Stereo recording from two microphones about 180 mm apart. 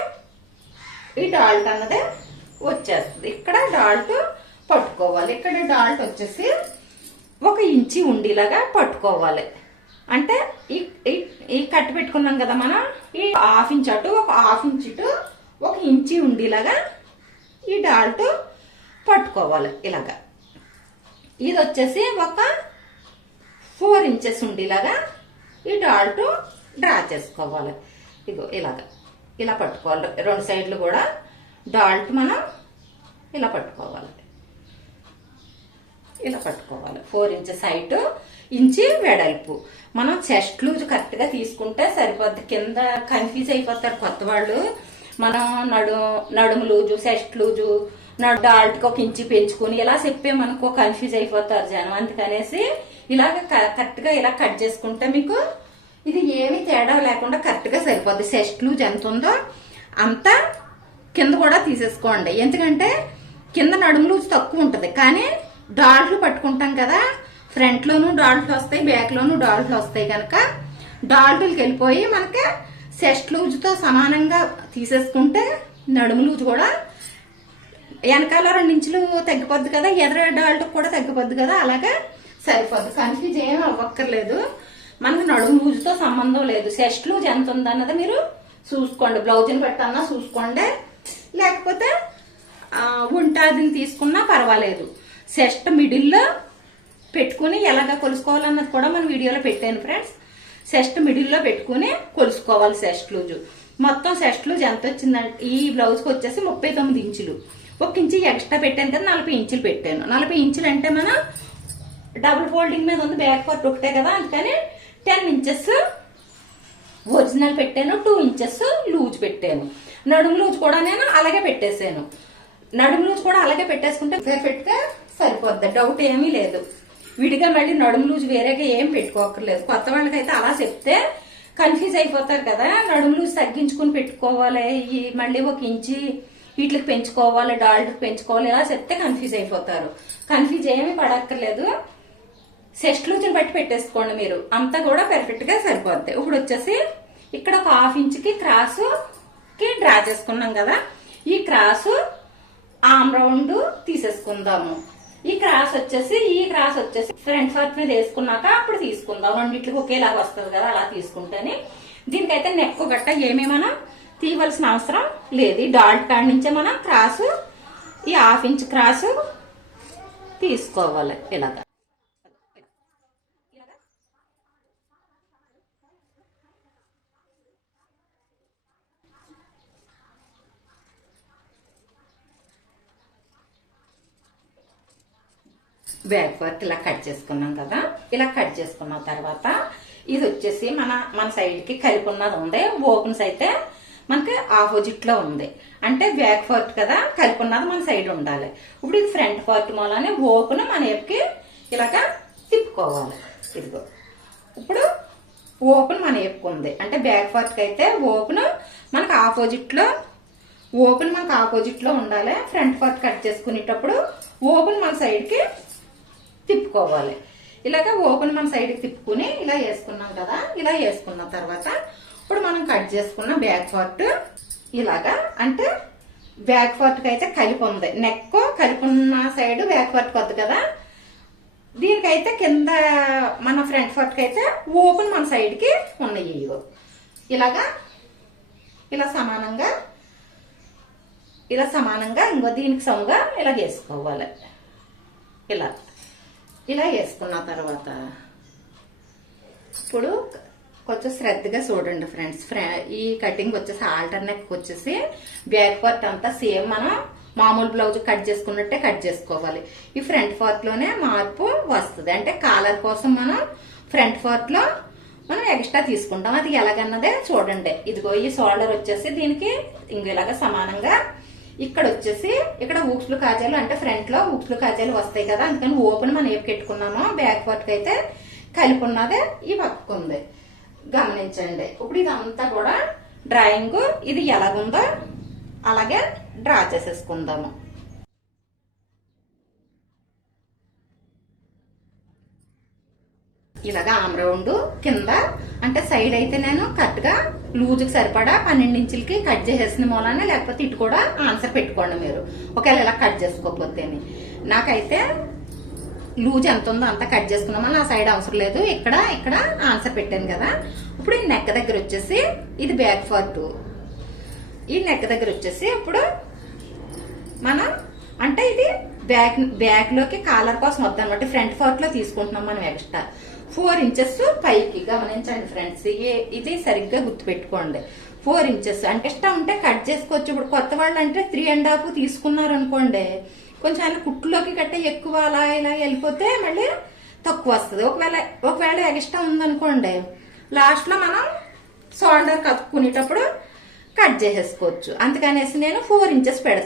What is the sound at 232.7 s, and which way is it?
A woman's voice, 60° right (ahead or behind).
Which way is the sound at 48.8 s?
50° right (ahead or behind).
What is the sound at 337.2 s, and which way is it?
A woman's voice, 45° right (ahead or behind).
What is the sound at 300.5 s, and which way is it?
A woman's voice, 45° right (ahead or behind).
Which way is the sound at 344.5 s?
45° right (ahead or behind).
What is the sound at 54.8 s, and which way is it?
A woman's voice, 75° right (ahead or behind).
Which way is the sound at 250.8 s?
50° right (ahead or behind).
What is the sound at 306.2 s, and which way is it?
A woman's voice, 55° right (ahead or behind).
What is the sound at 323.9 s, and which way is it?
A woman's voice, 50° right (ahead or behind).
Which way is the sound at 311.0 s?
60° right (ahead or behind).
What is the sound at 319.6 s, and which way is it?
A woman's voice, 45° right (ahead or behind).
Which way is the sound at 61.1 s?
60° right (ahead or behind).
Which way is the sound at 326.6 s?
55° right (ahead or behind).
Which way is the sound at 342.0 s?
75° right (ahead or behind).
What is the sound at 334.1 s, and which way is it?
A woman's voice, 45° right (ahead or behind).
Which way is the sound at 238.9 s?
50° right (ahead or behind).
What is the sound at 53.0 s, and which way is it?
A woman's voice, 60° right (ahead or behind).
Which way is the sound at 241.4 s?
50° right (ahead or behind).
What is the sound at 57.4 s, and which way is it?
A woman's voice, 65° right (ahead or behind).